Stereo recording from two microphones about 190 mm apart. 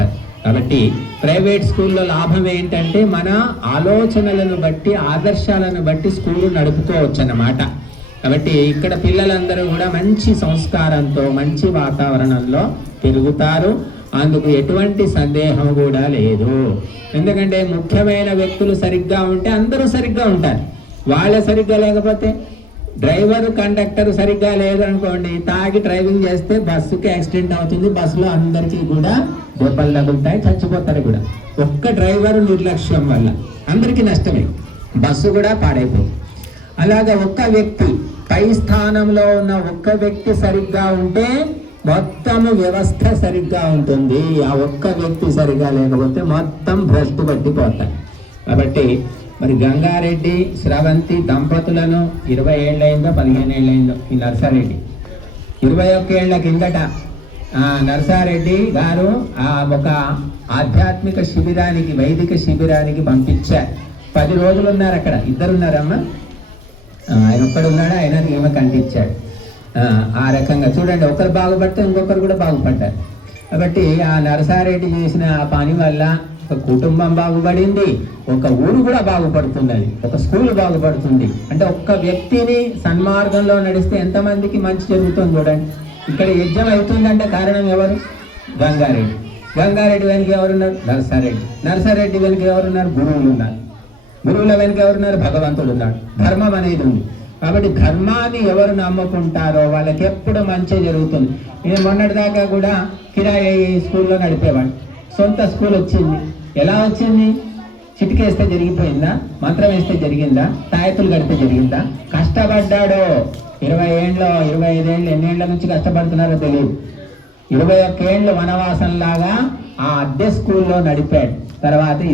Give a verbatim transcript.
కాబట్టి ప్రైవేట్ స్కూల్లో లాభం ఏంటంటే మన ఆలోచనలను బట్టి ఆదర్శాలను బట్టి స్కూలు నడుపుకోవచ్చు అన్నమాట. కాబట్టి ఇక్కడ పిల్లలందరూ కూడా మంచి సంస్కారంతో మంచి వాతావరణంలో పెరుగుతారు. అందుకు ఎటువంటి సందేహం కూడా లేదు. ఎందుకంటే ముఖ్యమైన వ్యక్తులు సరిగ్గా ఉంటే అందరూ సరిగ్గా ఉంటారు. వాళ్ళ సరిగ్గా లేకపోతే డ్రైవరు కండక్టర్ సరిగ్గా లేదు అనుకోండి, తాగి డ్రైవింగ్ చేస్తే బస్సుకి యాక్సిడెంట్ అవుతుంది, బస్సులో అందరికీ కూడా దెబ్బలు తగులుతాయి, చచ్చిపోతారు కూడా. ఒక్క డ్రైవరు నిర్లక్ష్యం వల్ల అందరికీ నష్టమే, బస్సు కూడా పాడైపోతుంది. అలాగే ఒక్క వ్యక్తి పై స్థానంలో ఉన్న ఒక్క వ్యక్తి సరిగ్గా ఉంటే మొత్తము వ్యవస్థ సరిగ్గా ఉంటుంది. ఆ ఒక్క వ్యక్తి సరిగ్గా లేకపోతే మొత్తం భ్రష్టు పట్టిపోతాయి. కాబట్టి మరి గంగారెడ్డి స్రవంతి దంపతులను ఇరవై ఏళ్ళైందో పదిహేను ఏళ్ళైందో ఈ నర్సారెడ్డి ఇరవై ఒక్క ఏళ్ల కిందట నర్సారెడ్డి గారు ఒక ఆధ్యాత్మిక శిబిరానికి వైదిక శిబిరానికి పంపించారు. పది రోజులు ఉన్నారు అక్కడ. ఇద్దరున్నారమ్మా, ఆయన ఒక్కడున్నాడు, ఆయన ఈమె కంటించాడు. ఆ రకంగా చూడండి, ఒకరు బాగుపడితే ఇంకొకరు కూడా బాగుపడ్డారు. కాబట్టి ఆ నరసారెడ్డి చేసిన ఆ పని వల్ల ఒక కుటుంబం బాగుపడింది, ఒక ఊరు కూడా బాగుపడుతుంది, ఒక స్కూల్ బాగుపడుతుంది. అంటే ఒక్క వ్యక్తిని సన్మార్గంలో నడిస్తే ఎంతమందికి మంచి జరుగుతుంది చూడండి. ఇక్కడ యజ్ఞం అవుతుందంటే కారణం ఎవరు? గంగారెడ్డి. గంగారెడ్డి వెనుక ఎవరున్నారు? నరసారెడ్డి. నరసారెడ్డి వెనుక ఎవరున్నారు? గురువులు ఉన్నారు. గురువుల వెనుక ఎవరున్నారు? భగవంతుడు ఉన్నాడు. ధర్మం అనేది ఉంది. కాబట్టి ధర్మాన్ని ఎవరు నమ్ముకుంటారో వాళ్ళకి ఎప్పుడు మంచి జరుగుతుంది. నేను మొన్నటిదాకా కూడా కిరాయి స్కూల్లో నడిపేవాడు. సొంత స్కూల్ వచ్చింది. ఎలా వచ్చింది? చిటికేస్తే జరిగిపోయిందా? మంత్రం వేస్తే జరిగిందా? తాయతులు కడితే జరిగిందా? కష్టపడ్డాడో. ఇరవై ఏళ్ళు ఇరవై ఐదేళ్ళు ఎన్నేళ్ల నుంచి కష్టపడుతున్నారో తెలియదు. ఇరవై ఒక్క ఏళ్ళు వనవాసంలాగా ఆ అద్దె స్కూల్లో నడిపాడు. తర్వాత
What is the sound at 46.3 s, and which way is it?
A man's voice, centre (ahead or behind).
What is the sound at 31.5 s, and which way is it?
A man's voice, 30° right (ahead or behind).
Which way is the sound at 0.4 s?
60° left (ahead or behind).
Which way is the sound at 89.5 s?
60° left (ahead or behind).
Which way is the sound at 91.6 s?
60° left (ahead or behind).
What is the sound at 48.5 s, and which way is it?
A man's voice, 35° left (ahead or behind).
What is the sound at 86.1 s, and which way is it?
A man's voice, 60° left (ahead or behind).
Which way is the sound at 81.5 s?
60° left (ahead or behind).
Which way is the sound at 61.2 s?
70° left (ahead or behind).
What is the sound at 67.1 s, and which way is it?
A man's voice, 55° left (ahead or behind).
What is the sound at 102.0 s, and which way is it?
A man's voice, 45° left (ahead or behind).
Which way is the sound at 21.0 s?
60° left (ahead or behind).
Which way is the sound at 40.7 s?
65° right (ahead or behind).